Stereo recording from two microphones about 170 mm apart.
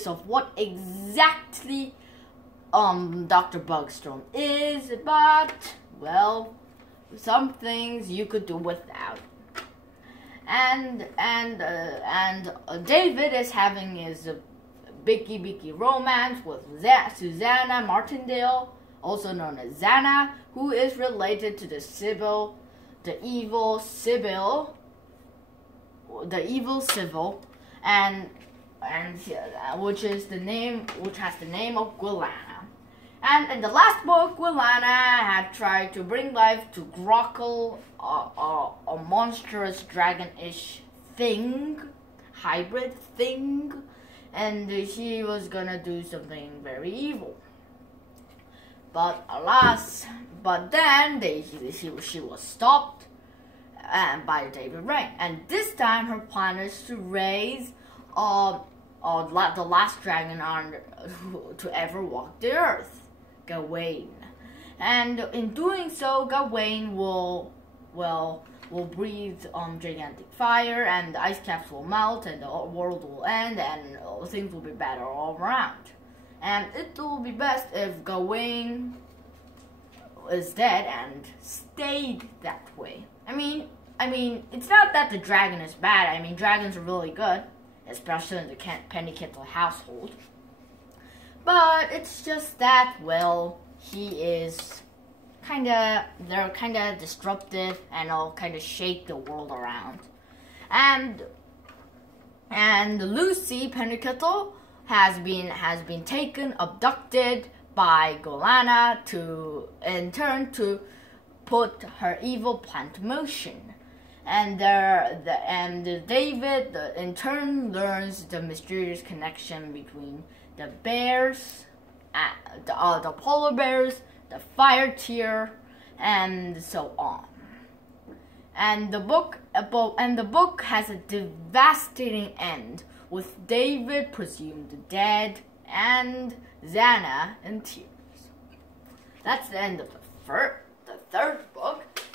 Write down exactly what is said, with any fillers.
of what exactly um Doctor Bugstorm is, but well, some things you could do without. And and uh, and uh, David is having his uh, bicky bicky romance with Z- Susanna Martindale, also known as Xana, who is related to the Sybil, the evil Sybil, the evil Sybil, and and uh, which is the name, which has the name of Gwilana. And in the last book, Gwilana had tried to bring life to Grockle, a, a, a monstrous dragon-ish thing, hybrid thing, and she was gonna do something very evil. But alas, but then they, she, she was stopped uh, by David Rain, and this time her plan is to raise uh, uh, the last dragon on, to ever walk the earth, Gawain. And in doing so, Gawain will, well, will breathe um, gigantic fire, and the ice caps will melt, and the world will end, and uh, things will be better all around. And it will be best if Gawain is dead and stayed that way. I mean, I mean, it's not that the dragon is bad. I mean, dragons are really good, especially in the Pennykintle household. But it's just that, well, he is kinda, they're kinda disruptive and all kinda shake the world around. And, and Lucy Pennykintle has been, has been taken, abducted by Gwilana to, in turn, to put her evil plan to motion. And there, the, and David, in turn, learns the mysterious connection between the bears, uh, the, uh, the polar bears, the fire tier, and so on. And the book, and the book has a devastating end, with David presumed dead and Xana in tears. That's the end of the first, the third book.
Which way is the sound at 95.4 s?
15° left (ahead or behind).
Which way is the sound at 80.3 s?
15° left (ahead or behind).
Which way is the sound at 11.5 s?
20° left (ahead or behind).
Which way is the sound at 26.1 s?
15° left (ahead or behind).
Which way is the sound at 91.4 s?
15° left (ahead or behind).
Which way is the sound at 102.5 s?
10° left (ahead or behind).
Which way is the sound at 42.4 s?
20° left (ahead or behind).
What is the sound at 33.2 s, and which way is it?
A woman's voice, 10° left (ahead or behind).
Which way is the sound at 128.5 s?
10° left (ahead or behind).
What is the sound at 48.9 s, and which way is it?
A woman's voice, 15° left (ahead or behind).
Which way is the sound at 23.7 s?
5° left (ahead or behind).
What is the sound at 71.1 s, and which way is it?
A woman's voice, 15° left (ahead or behind).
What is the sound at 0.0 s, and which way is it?
A woman's voice, 20° left (ahead or behind).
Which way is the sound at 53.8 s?
15° left (ahead or behind).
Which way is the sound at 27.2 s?
5° left (ahead or behind).